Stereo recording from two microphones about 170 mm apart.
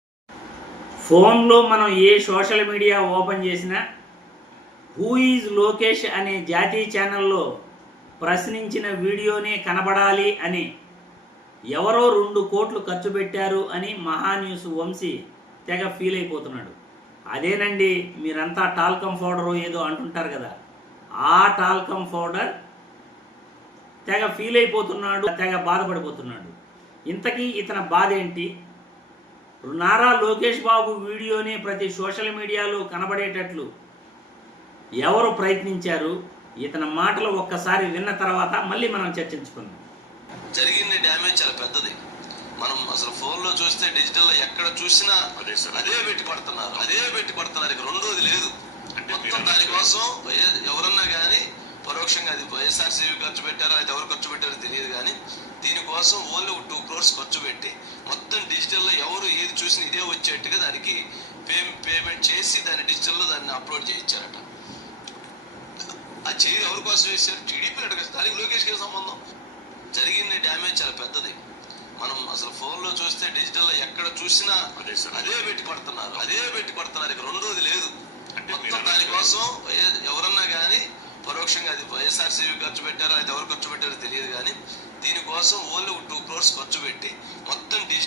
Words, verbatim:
ఫోన్లో మనం ఏ social media open చేసినా హూ ఈజ్ లోకేష్ అనే జాతీయ ఛానల్లో ప్రశ్నించిన వీడియోనే కనబడాలి అని ఎవరో రెండు కోట్లు ఖర్చు పెట్టారు అని మహాన్యూస్ వంశీ తెగ ఫీల్ అయిపోతున్నాడు. అదేనండి, మీరంతా టాల్కమ్ పౌడర్ ఏదో అంటుంటారు కదా, ఆ టాల్కమ్ పౌడర్ తెగ ఫీల్ అయిపోతున్నాడు, తెగ బాధపడిపోతున్నాడు. ఇంతకీ ఇతని బాధ ఏంటి? నారా లోకేష్ బాబు వీడియోని ప్రతి సోషల్ మీడియాలో కనబడేటట్లు ఎవరు ప్రయత్నించారు? ఇతని మాటలు ఒక్కసారి విన్న తర్వాత మళ్ళీ మనం చర్చించుకుందాం. జరిగిన డ్యామేజ్ చాలా పెద్దది. మనం అసలు ఫోన్లో చూస్తే డిజిటల్లో ఎక్కడ చూసినా అదే పెట్టి పడుతున్నారు, అదే పెట్టి పడుతున్నారు. ఇక రెండోది లేదు. మొత్తం దానికోసం ఎవరన్నా కానీ పరోక్షంగా అది వైఎస్ఆర్సీపీ ఖర్చు పెట్టారో అయితే ఎవరు ఖర్చు పెట్టారో తెలియదు, కానీ దీనికోసం ఓన్లీ టూ క్రోర్స్ ఖర్చు పెట్టి మొత్తం డిజిటల్లో ఎవరు ఏది చూసినా ఇదే వచ్చేట్టుగా దానికి పే పేమెంట్ చేసి దాన్ని డిజిటల్లో దాన్ని అప్లోడ్ చేయించారట. ఆ చేయి ఎవరి కోసం వేశారు? టీడీపీ అడగచ్చు, దానికి లోకేష్కి సంబంధం. జరిగిన డ్యామేజ్ చాలా పెద్దది. మనం అసలు ఫోన్లో చూస్తే డిజిటల్లో ఎక్కడ చూసినా అదే పెట్టి పడుతున్నారు, అదే పెట్టి పడుతున్నారు. ఇక రెండోది లేదు. మొత్తం దానికోసం ఎవరన్నా కానీ పరోక్షంగా అది వైఎస్ఆర్సీపీ ఖర్చు పెట్టారో అయితే ఎవరు ఖర్చు పెట్టారో తెలియదు, కానీ దీనికోసం ఓన్లీ టూ క్రోర్స్ ఖర్చు పెట్టి మొత్తం డిజిటల్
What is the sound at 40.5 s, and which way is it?
A man's voice, 15° left (ahead or behind).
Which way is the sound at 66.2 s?
20° left (ahead or behind).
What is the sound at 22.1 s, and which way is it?
Speech, centre (ahead or behind).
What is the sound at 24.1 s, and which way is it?
Speech, centre (ahead or behind).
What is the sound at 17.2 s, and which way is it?
A man's voice, centre (ahead or behind).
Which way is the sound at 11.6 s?
Centre (ahead or behind).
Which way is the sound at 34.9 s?
Centre (ahead or behind).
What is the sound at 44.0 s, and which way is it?
A man's voice, 15° left (ahead or behind).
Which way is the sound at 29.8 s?
Centre (ahead or behind).